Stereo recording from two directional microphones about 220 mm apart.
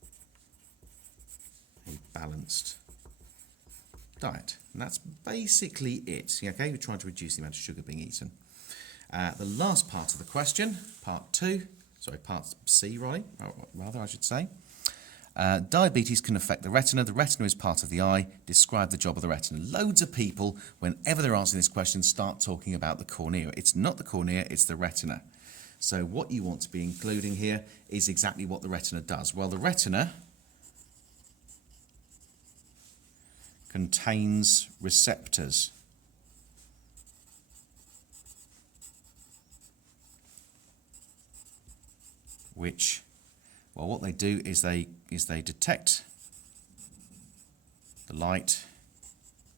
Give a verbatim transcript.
a balanced diet. And that's basically it. Okay, you're trying to reduce the amount of sugar being eaten. Uh, the last part of the question, part two, sorry, part C, Ronnie, rather, I should say. Uh, diabetes can affect the retina. The retina is part of the eye. Describe the job of the retina. Loads of people, whenever they're answering this question, start talking about the cornea. It's not the cornea, it's the retina. So what you want to be including here is exactly what the retina does. Well, the retina contains receptors. Which, well, what they do is they is they detect the light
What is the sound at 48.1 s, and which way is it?
Speech, 40° right (ahead or behind).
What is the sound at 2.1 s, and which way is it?
Speech, 45° right (ahead or behind).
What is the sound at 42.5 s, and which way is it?
Speech, 40° right (ahead or behind).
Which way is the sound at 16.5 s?
45° right (ahead or behind).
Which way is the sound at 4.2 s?
45° right (ahead or behind).